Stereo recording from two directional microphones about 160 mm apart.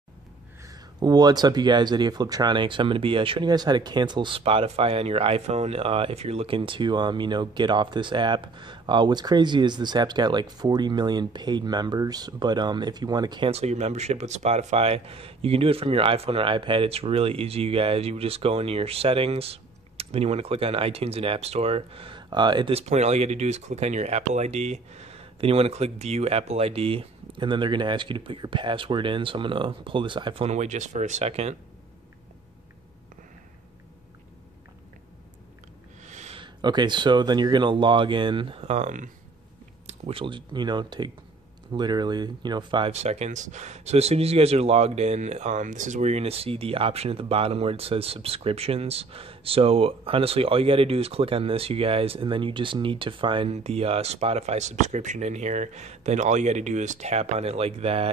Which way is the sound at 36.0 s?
45° right (ahead or behind).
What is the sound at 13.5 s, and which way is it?
Speech, 40° right (ahead or behind).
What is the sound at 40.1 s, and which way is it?
Speech, 30° right (ahead or behind).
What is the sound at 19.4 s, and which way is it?
Speech, 40° right (ahead or behind).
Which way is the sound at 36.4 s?
25° right (ahead or behind).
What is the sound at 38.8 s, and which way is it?
Speech, 50° right (ahead or behind).